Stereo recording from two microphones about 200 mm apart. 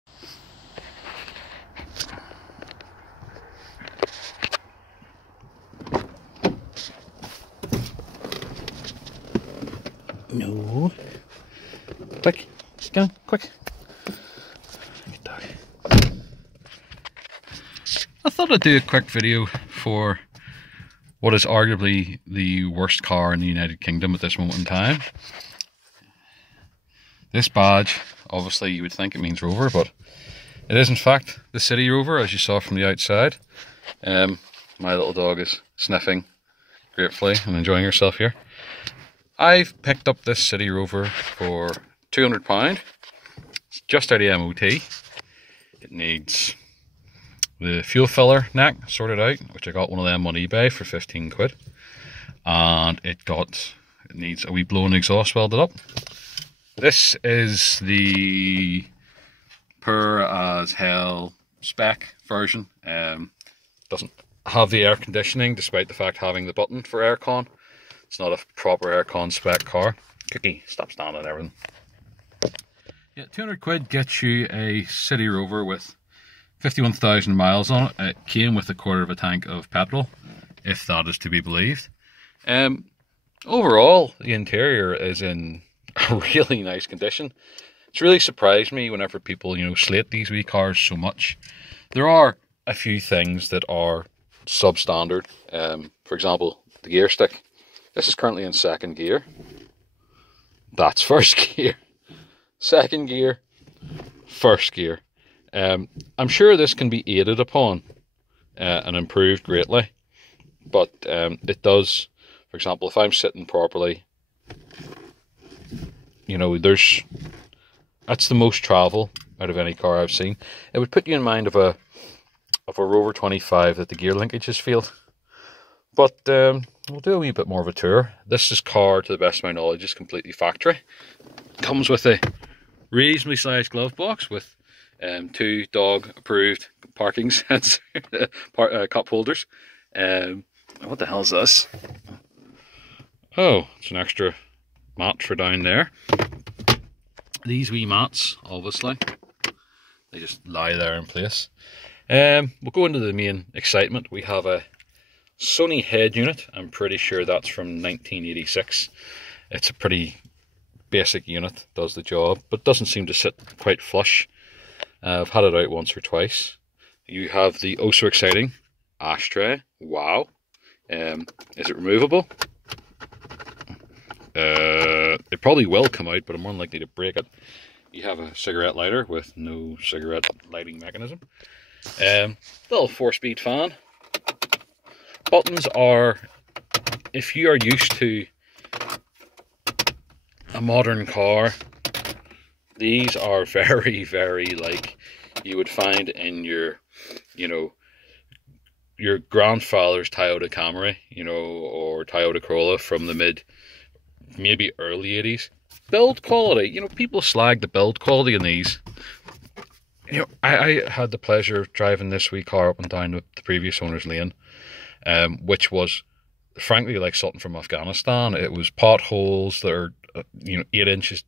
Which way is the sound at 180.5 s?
5° right (ahead or behind).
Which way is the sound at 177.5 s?
Centre (ahead or behind).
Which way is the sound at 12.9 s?
15° left (ahead or behind).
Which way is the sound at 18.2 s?
Centre (ahead or behind).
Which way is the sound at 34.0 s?
20° right (ahead or behind).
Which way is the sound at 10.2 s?
30° left (ahead or behind).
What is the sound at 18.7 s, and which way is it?
Speech, 5° right (ahead or behind).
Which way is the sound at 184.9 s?
Centre (ahead or behind).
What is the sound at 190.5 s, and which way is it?
Speech, 5° right (ahead or behind).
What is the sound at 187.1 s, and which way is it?
Speech, centre (ahead or behind).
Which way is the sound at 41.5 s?
5° right (ahead or behind).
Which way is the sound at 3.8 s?
90° right.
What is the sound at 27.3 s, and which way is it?
Speech, 5° right (ahead or behind).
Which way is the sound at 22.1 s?
5° right (ahead or behind).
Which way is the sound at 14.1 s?
15° left (ahead or behind).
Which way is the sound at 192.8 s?
10° right (ahead or behind).